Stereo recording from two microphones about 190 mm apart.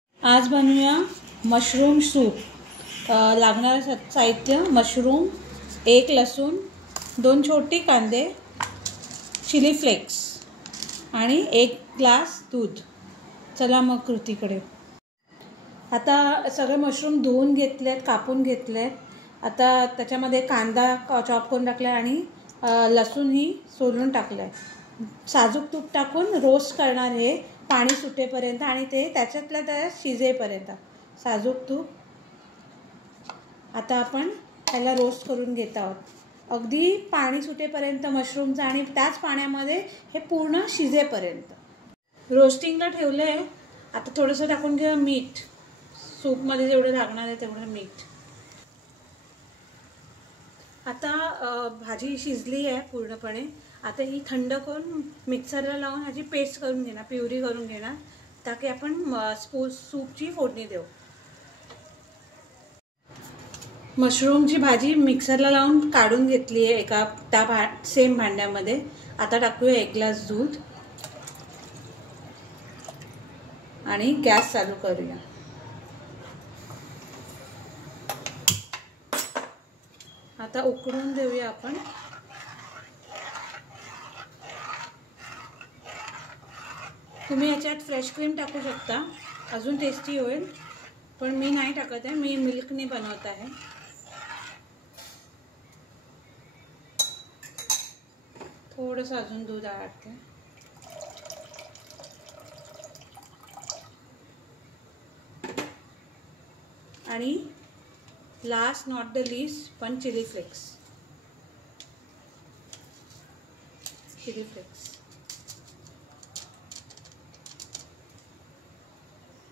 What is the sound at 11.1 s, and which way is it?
A woman's voice, 30° right (ahead or behind).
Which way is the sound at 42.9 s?
35° right (ahead or behind).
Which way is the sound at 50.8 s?
20° right (ahead or behind).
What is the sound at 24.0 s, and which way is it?
A woman's voice, 20° right (ahead or behind).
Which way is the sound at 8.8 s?
30° right (ahead or behind).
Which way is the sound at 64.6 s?
25° right (ahead or behind).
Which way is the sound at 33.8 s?
20° right (ahead or behind).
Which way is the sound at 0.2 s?
30° right (ahead or behind).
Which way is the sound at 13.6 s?
30° right (ahead or behind).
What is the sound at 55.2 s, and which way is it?
A woman's voice, 15° right (ahead or behind).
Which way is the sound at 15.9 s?
20° right (ahead or behind).